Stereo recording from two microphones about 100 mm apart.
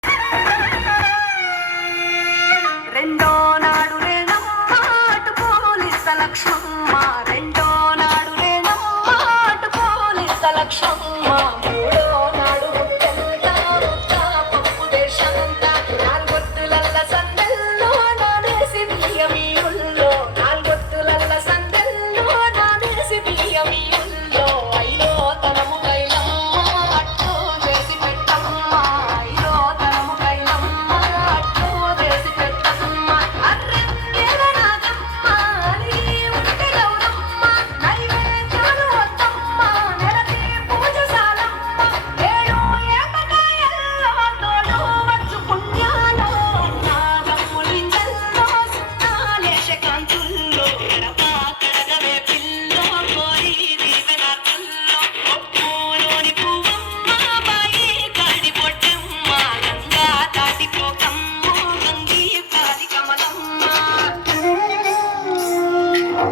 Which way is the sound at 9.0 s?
Centre (ahead or behind).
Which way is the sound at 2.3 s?
25° left (ahead or behind).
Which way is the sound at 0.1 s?
25° left (ahead or behind).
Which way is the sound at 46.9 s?
45° left (ahead or behind).